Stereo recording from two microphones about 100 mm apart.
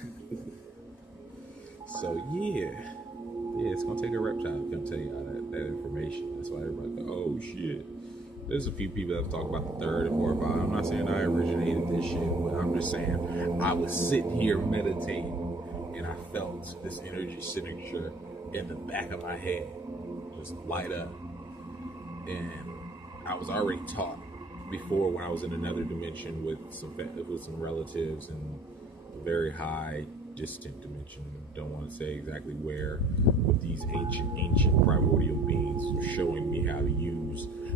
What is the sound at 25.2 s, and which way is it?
Speech, 15° left (ahead or behind).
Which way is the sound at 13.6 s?
20° left (ahead or behind).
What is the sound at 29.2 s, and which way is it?
Speech, 15° left (ahead or behind).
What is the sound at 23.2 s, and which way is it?
Speech, 20° left (ahead or behind).